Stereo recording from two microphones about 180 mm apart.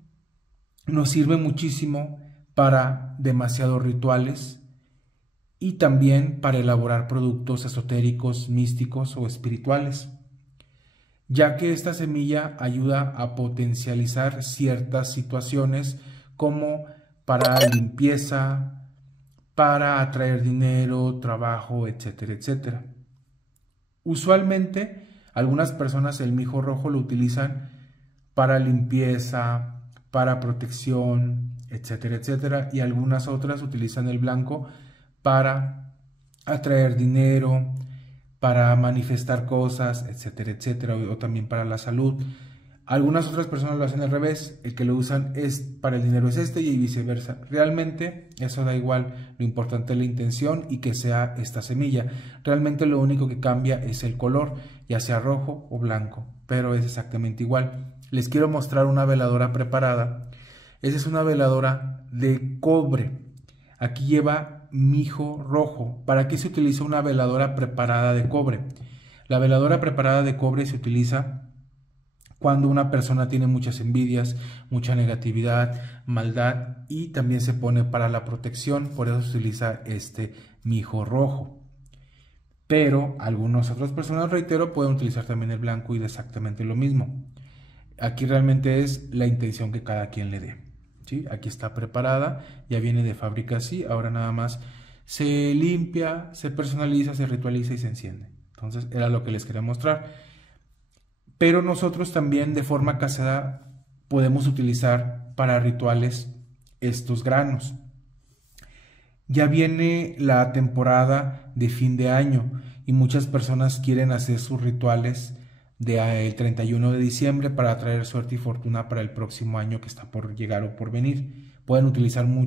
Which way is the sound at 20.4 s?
20° right (ahead or behind).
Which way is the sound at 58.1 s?
20° right (ahead or behind).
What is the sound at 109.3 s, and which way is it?
Speech, 35° right (ahead or behind).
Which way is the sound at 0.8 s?
30° right (ahead or behind).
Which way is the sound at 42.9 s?
25° right (ahead or behind).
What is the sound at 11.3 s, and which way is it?
A man's voice, 25° right (ahead or behind).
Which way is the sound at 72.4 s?
35° right (ahead or behind).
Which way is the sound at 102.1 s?
30° right (ahead or behind).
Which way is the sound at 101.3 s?
40° right (ahead or behind).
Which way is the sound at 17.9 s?
25° right (ahead or behind).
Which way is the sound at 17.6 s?
Centre (ahead or behind).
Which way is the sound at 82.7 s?
30° right (ahead or behind).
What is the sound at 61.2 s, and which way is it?
Speech, 20° right (ahead or behind).